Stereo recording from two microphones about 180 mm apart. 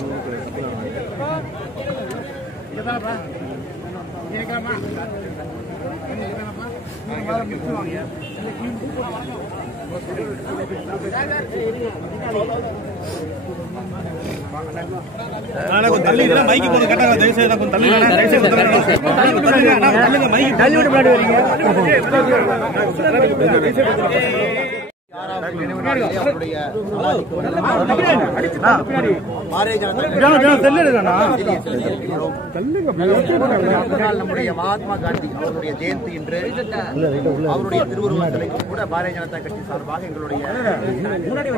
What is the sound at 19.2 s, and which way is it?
Speech, 55° right (ahead or behind).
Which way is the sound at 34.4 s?
10° left (ahead or behind).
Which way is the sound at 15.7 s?
40° right (ahead or behind).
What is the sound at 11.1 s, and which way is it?
Speech, 50° left (ahead or behind).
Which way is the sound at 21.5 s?
60° right (ahead or behind).